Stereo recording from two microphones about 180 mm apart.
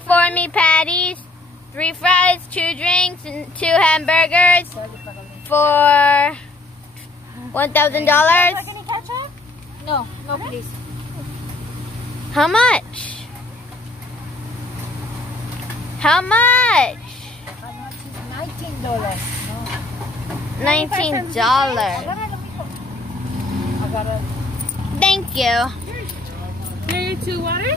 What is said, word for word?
For me, patties, three fries, two drinks, and two hamburgers for one thousand dollars. Any ketchup? No, no, please. How much? How much? Nineteen dollars. Nineteen dollars. Thank you. Here, two waters.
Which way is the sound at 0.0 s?
10° left (ahead or behind).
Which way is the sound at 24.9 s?
5° left (ahead or behind).